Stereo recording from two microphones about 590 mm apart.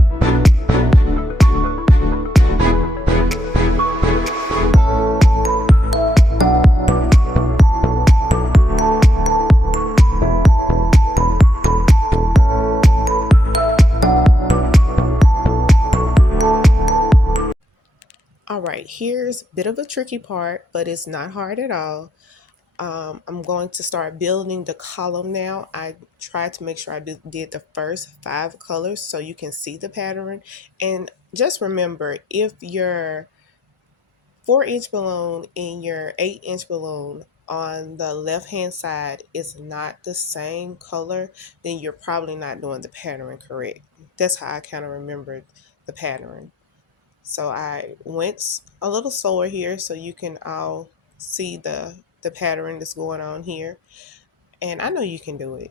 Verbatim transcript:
All right, here's a bit of a tricky part, but it's not hard at all. Um, I'm going to start building the column now. I tried to make sure I did, did the first five colors so you can see the pattern. And just remember, if your four inch balloon and your eight inch balloon on the left hand side is not the same color, then you're probably not doing the pattern correct. That's how I kind of remembered the pattern. So I went a little slower here so you can all see the, the pattern that's going on here. And I know you can do it.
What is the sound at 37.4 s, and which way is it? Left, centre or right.
Speech, right.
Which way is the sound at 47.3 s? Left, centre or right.
Right.